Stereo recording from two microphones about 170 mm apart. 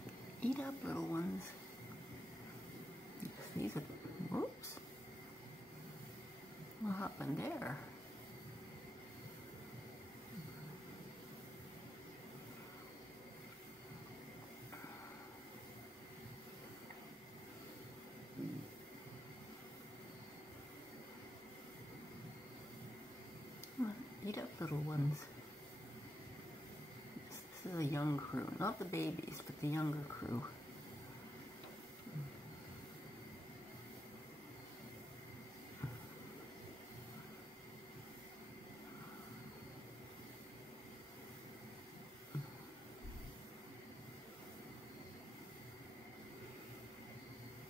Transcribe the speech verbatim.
Eat up, little ones. These are, whoops. What happened there? Eat up, little ones. This, this is a young crew, not the babies, but the younger crew.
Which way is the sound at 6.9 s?
15° left (ahead or behind).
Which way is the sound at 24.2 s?
15° left (ahead or behind).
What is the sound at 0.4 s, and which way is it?
A woman's voice, 10° left (ahead or behind).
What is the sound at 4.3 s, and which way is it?
Speech, 15° left (ahead or behind).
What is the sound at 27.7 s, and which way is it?
Speech, 15° left (ahead or behind).